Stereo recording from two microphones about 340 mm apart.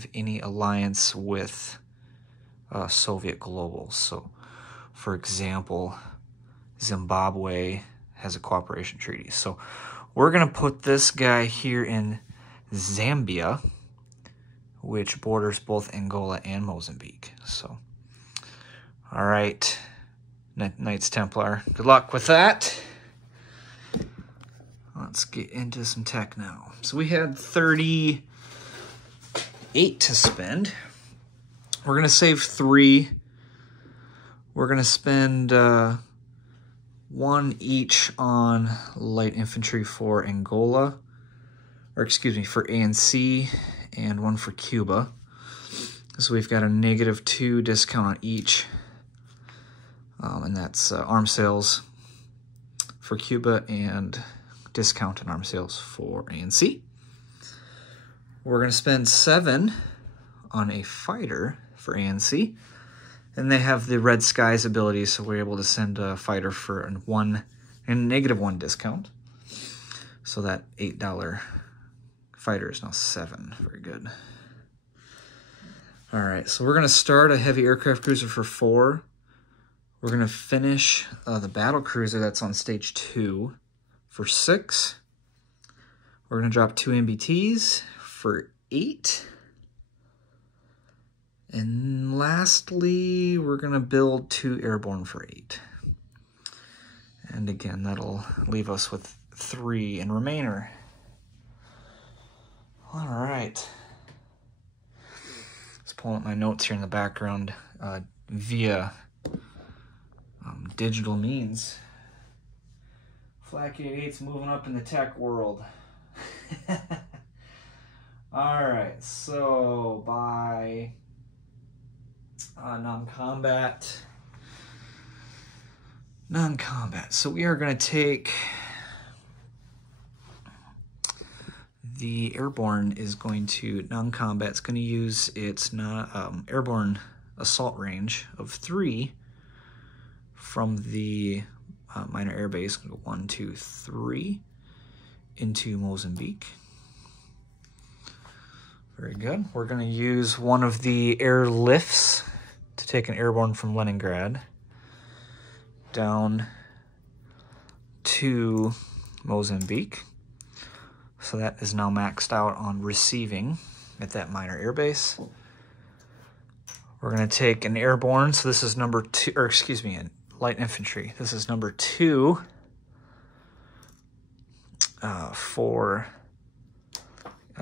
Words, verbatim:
any alliance with uh, Soviet globals. So, for example, Zimbabwe has a cooperation treaty. So we're going to put this guy here in Zambia, which borders both Angola and Mozambique. So, all right, Knights Templar, good luck with that. Let's get into some tech now. So we had thirty-eight to spend. We're going to save three. We're going to spend uh, one each on light infantry for Angola, or excuse me, for A N C, and one for Cuba. So we've got a negative two discount on each, um, and that's uh, arms sales for Cuba and discount on arms sales for A N C. We're going to spend seven on a fighter for A N C, and they have the Red Skies ability, so we're able to send a fighter for a one and negative one discount. So that eight dollar fighter is now seven. Very good. All right, so we're going to start a heavy aircraft cruiser for four. We're going to finish uh, the battle cruiser that's on stage two for six. We're going to drop two M B Ts for eight. And lastly, we're going to build two airborne for eight. And again, that'll leave us with three in remainder. All right. Just pulling up my notes here in the background uh, via um, digital means. Flak eighty-eight's moving up in the tech world. All right, so by uh, non-combat, non-combat. So we are going to take the airborne is going to non-combat. It's going to use its not um, airborne assault range of three from the uh, minor air base. Go one, two, three into Mozambique. Very good. We're going to use one of the airlifts to take an airborne from Leningrad down to Mozambique. So that is now maxed out on receiving at that minor air base. We're going to take an airborne. So this is number two, or excuse me, light infantry. This is number two uh, for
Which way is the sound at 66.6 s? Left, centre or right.
Centre.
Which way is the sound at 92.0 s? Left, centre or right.
Left.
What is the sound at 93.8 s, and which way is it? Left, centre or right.
Speech, centre.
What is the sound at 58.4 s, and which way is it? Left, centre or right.
Speech, centre.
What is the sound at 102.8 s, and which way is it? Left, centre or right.
Speech, centre.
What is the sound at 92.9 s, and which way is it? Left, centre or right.
Speech, left.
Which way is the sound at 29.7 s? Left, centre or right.
Centre.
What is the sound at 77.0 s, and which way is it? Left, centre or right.
Speech, left.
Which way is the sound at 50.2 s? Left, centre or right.
Centre.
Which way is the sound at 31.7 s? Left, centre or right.
Centre.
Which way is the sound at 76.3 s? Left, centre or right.
Centre.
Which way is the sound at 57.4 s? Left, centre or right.
Centre.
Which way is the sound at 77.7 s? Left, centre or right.
Left.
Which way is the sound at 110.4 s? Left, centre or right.
Centre.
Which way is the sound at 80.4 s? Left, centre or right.
Centre.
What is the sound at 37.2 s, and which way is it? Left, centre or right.
Speech, centre.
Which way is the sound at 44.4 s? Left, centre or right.
Centre.